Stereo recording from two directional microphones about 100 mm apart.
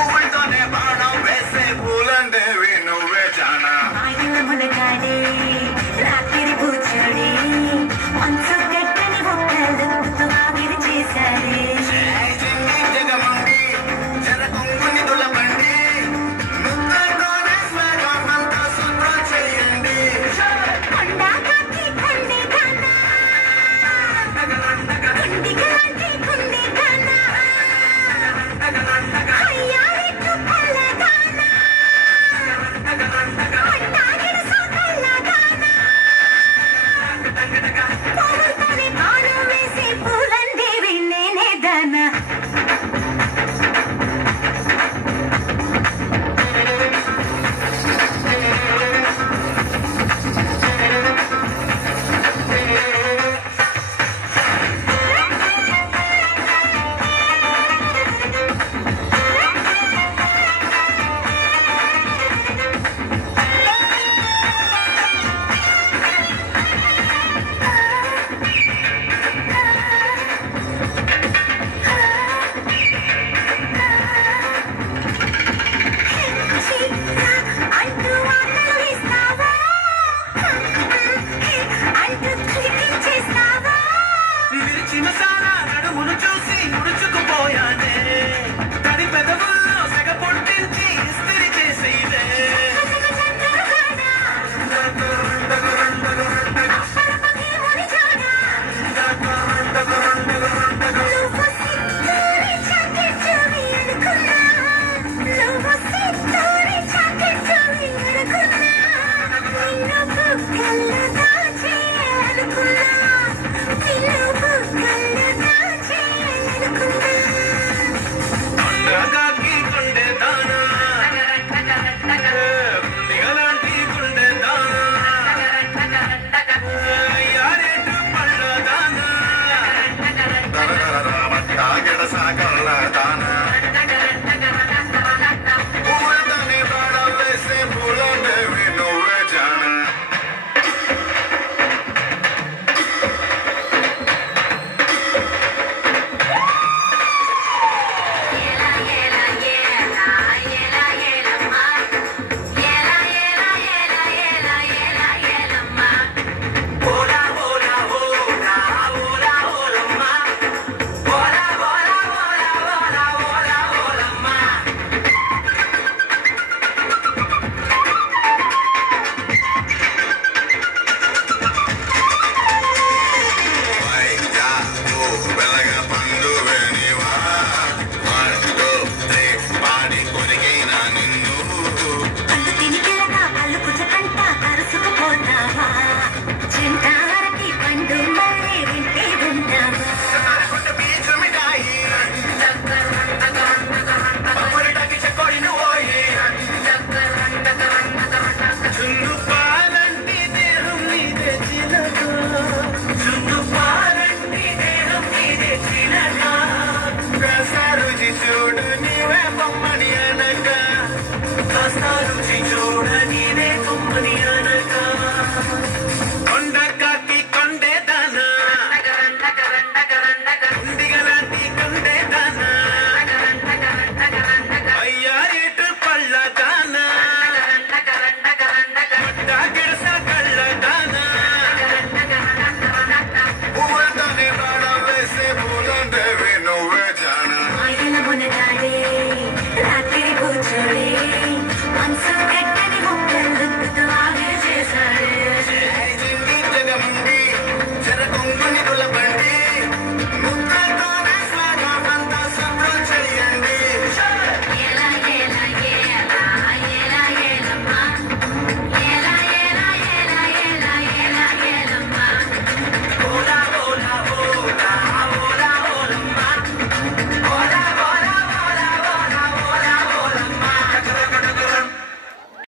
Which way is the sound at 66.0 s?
20° left (ahead or behind).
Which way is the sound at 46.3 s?
20° left (ahead or behind).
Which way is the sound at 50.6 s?
20° left (ahead or behind).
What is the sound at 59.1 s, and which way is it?
Music, 20° left (ahead or behind).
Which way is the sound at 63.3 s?
20° left (ahead or behind).